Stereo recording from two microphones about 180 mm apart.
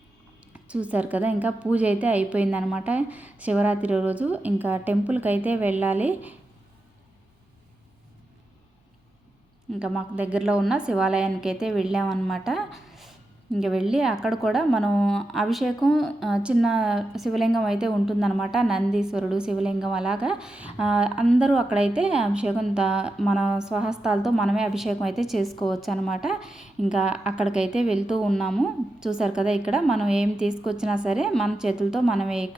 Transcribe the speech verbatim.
చూసారు కదా, ఇంకా పూజ అయితే అయిపోయిందనమాట. శివరాత్రి రోజు ఇంకా టెంపుల్కి అయితే వెళ్ళాలి. ఇంకా మాకు దగ్గరలో ఉన్న శివాలయానికి అయితే వెళ్ళామన్నమాట. ఇంక వెళ్ళి అక్కడ కూడా మనం అభిషేకం, చిన్న శివలింగం అయితే ఉంటుందన్నమాట, నందీశ్వరుడు శివలింగం. అలాగా అందరూ అక్కడైతే అభిషేకం మన స్వహస్తాలతో మనమే అభిషేకం అయితే చేసుకోవచ్చు అనమాట. ఇంకా అక్కడికైతే వెళ్తూ ఉన్నాము. చూసారు కదా, ఇక్కడ మనం ఏం తీసుకొచ్చినా సరే మన చేతులతో మనమే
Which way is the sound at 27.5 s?
5° right (ahead or behind).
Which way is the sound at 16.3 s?
5° right (ahead or behind).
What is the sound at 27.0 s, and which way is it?
A woman's voice, 40° left (ahead or behind).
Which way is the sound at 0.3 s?
5° right (ahead or behind).